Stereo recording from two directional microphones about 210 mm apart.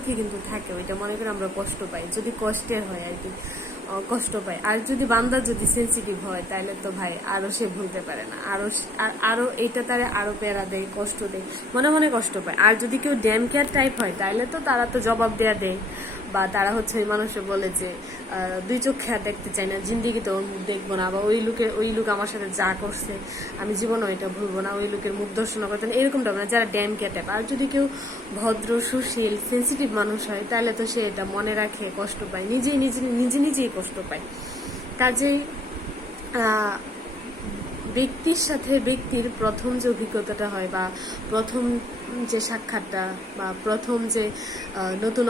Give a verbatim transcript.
কিন্তু থাকে, ওইটা মনে করে আমরা কষ্ট পাই, যদি কষ্টের হয় আর কি, কষ্ট পাই। আর যদি বান্দা যদি সেন্সিটিভ হয় তাহলে তো ভাই আরো সে ভুলতে পারে না, আরো আরো এটা তারা আরো পেরা দেয়, কষ্ট দেয়, মনে মনে কষ্ট পায়। আর যদি কেউ ড্যাম কেয়ার টাইপ হয় তাহলে তো তারা তো জবাব দেয়া দেয়, বা তারা হচ্ছে ওই মানুষে বলে যে দুই চোখে আর দেখতে চাই না, জিন্দিগিতে ওর মুখ দেখবো না, বা ওই লোকের ওই লোক আমার সাথে যা করছে আমি জীবনে ওইটা ভুলবো না, ওই লোকের মুখ দর্শন করতে না, এরকমটা না, যারা ড্যাম কেয়ার টাইপ। আর যদি কেউ ভদ্র সুশীল সেন্সিটিভ মানুষ হয় তাহলে তো সে এটা মনে রাখে, কষ্ট পায়, নিজেই নিজে নিজে নিজেই কষ্ট পায়। কাজেই ব্যক্তির সাথে ব্যক্তির প্রথম যে অভিজ্ঞতাটা হয়, বা প্রথম যে সাক্ষাৎটা, বা প্রথম যে নতুন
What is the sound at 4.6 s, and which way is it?
A woman's voice, 10° right (ahead or behind).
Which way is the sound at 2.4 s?
10° right (ahead or behind).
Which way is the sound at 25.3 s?
10° right (ahead or behind).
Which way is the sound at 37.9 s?
15° right (ahead or behind).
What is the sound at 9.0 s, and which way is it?
A woman's voice, 10° right (ahead or behind).